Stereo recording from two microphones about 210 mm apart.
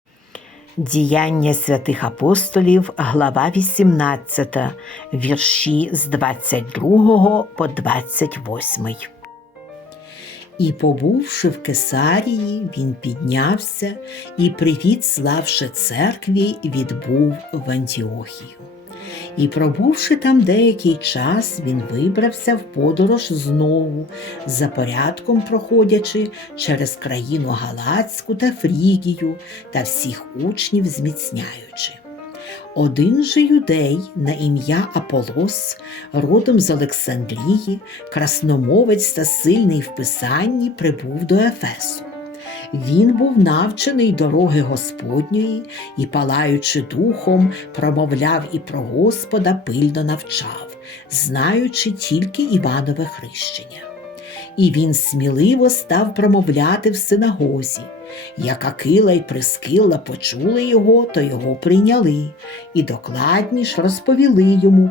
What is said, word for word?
Діяння святих апостолів, глава вісімнадцята, вірші з двадцять другого по двадцять восьмий. І, побувши в Кесарії, він піднявся і, привіт славши церкві, відбув в Антіохію. І, пробувши там деякий час, він вибрався в подорож знову, за порядком проходячи через країну Галатську та Фрігію та всіх учнів зміцняючи. Один же юдей на ім'я Аполос, родом з Олександрії, красномовець та сильний в писанні, прибув до Ефесу. Він був навчений дороги Господньої і, палаючи духом, промовляв і про Господа пильно навчав, знаючи тільки Іванове хрещення. І він сміливо став промовляти в синагозі. Як Акила й Прискила почули його, то його прийняли, і докладніше розповіли йому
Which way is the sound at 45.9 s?
50° left (ahead or behind).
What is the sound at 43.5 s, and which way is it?
Speech, 55° left (ahead or behind).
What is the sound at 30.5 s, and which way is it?
Speech, 50° left (ahead or behind).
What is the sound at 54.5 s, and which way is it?
Speech, 50° left (ahead or behind).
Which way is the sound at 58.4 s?
50° left (ahead or behind).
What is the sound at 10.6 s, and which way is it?
Speech, 50° left (ahead or behind).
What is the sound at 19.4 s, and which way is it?
Speech, 50° left (ahead or behind).